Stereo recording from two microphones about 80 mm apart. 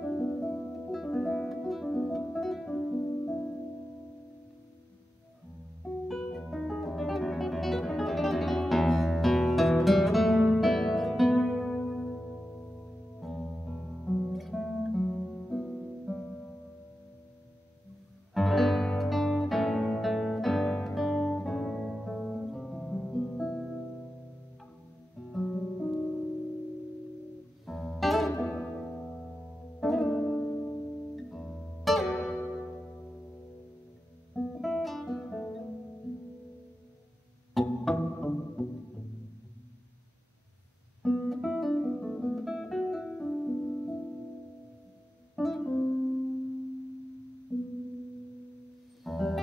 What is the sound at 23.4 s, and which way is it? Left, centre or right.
Music, centre.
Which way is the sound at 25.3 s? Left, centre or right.
Centre.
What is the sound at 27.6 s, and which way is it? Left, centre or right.
Music, centre.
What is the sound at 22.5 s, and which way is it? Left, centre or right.
Music, centre.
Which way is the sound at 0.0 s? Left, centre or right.
Centre.